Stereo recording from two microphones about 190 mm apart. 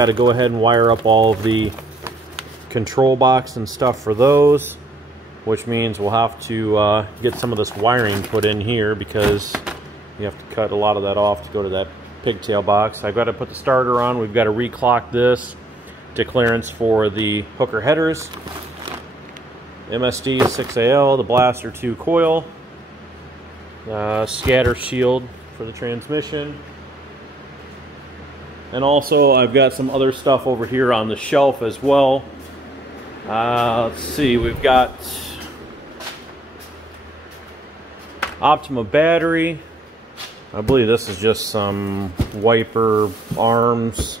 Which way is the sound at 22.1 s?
10° right (ahead or behind).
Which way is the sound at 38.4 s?
5° right (ahead or behind).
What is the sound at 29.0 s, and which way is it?
Speech, 55° right (ahead or behind).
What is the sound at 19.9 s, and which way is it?
Speech, 20° right (ahead or behind).